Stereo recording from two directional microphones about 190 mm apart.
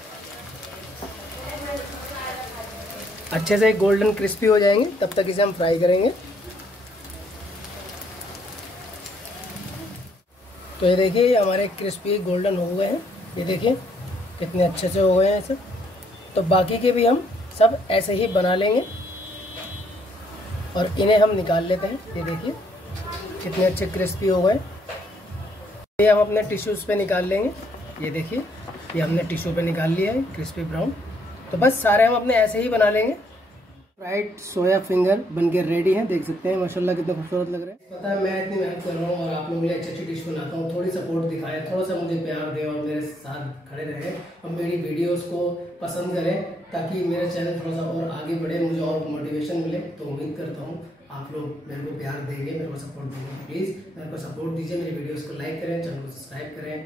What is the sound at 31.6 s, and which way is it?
Speech, 10° left (ahead or behind).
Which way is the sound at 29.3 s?
10° left (ahead or behind).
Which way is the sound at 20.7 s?
25° left (ahead or behind).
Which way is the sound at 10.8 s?
25° left (ahead or behind).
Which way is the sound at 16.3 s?
30° left (ahead or behind).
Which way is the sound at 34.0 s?
15° right (ahead or behind).